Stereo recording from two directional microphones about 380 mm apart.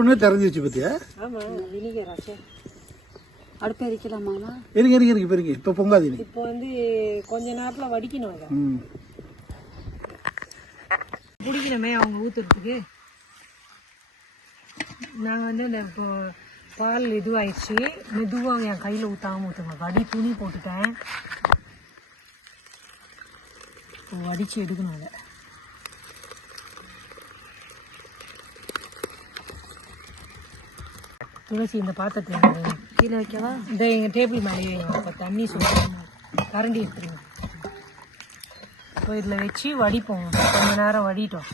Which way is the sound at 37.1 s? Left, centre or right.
Centre.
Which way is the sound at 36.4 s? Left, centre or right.
Centre.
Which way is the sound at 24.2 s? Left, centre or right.
Centre.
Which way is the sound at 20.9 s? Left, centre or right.
Centre.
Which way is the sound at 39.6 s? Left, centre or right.
Centre.